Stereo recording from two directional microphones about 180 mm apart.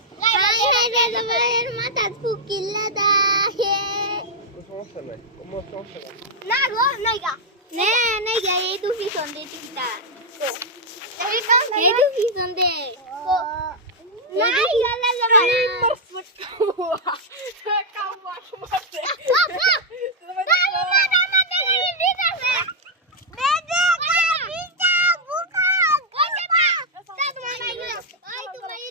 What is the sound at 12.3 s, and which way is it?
A child's voice, 60° right (ahead or behind).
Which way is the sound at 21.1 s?
45° left (ahead or behind).